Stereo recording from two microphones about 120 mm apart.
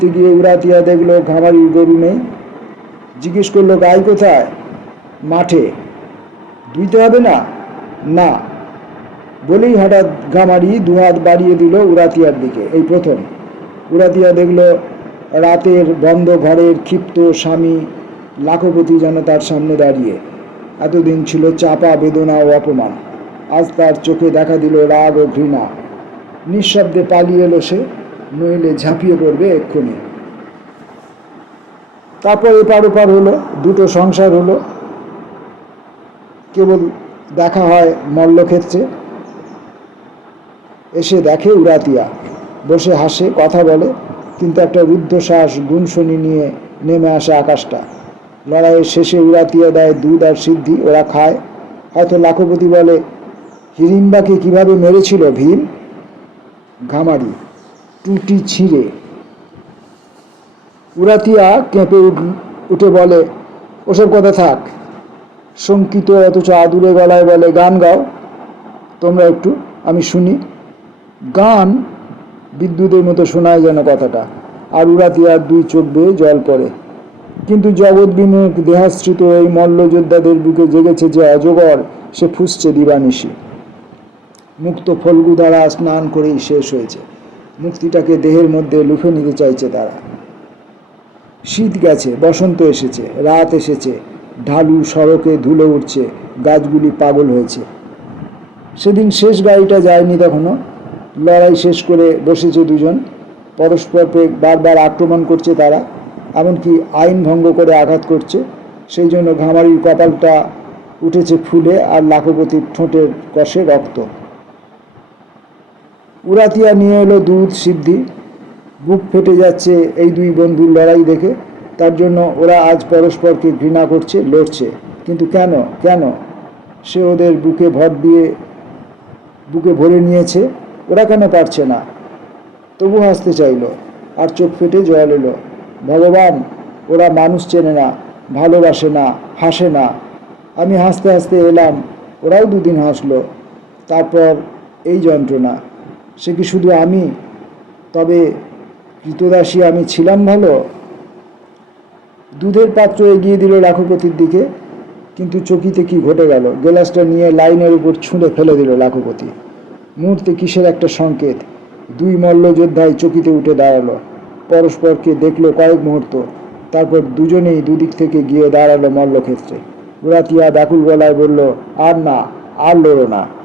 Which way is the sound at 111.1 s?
65° right (ahead or behind).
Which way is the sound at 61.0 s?
45° right (ahead or behind).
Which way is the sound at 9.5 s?
90° right.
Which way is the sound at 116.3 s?
80° right.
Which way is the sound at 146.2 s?
70° right (ahead or behind).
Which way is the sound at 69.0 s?
50° right (ahead or behind).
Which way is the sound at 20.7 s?
90° right.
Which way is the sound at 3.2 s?
75° right (ahead or behind).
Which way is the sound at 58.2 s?
45° right (ahead or behind).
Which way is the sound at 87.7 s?
90° right.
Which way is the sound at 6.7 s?
90° right.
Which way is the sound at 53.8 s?
65° right (ahead or behind).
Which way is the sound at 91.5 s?
60° right (ahead or behind).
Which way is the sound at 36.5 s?
65° right (ahead or behind).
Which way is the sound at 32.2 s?
75° right (ahead or behind).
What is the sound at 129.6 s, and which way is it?
A man's voice, 70° right (ahead or behind).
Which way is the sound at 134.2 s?
80° right.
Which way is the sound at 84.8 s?
60° right (ahead or behind).